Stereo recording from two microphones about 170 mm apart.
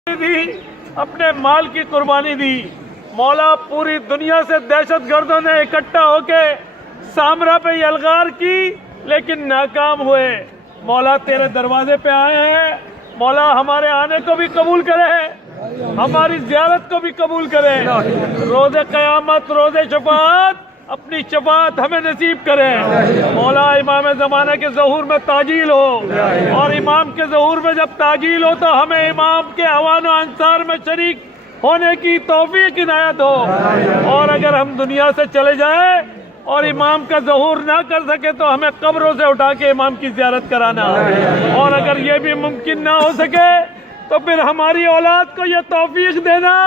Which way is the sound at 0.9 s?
Centre (ahead or behind).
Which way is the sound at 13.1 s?
10° left (ahead or behind).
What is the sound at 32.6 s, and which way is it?
A man's voice, centre (ahead or behind).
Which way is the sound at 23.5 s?
10° left (ahead or behind).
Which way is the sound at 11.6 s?
30° left (ahead or behind).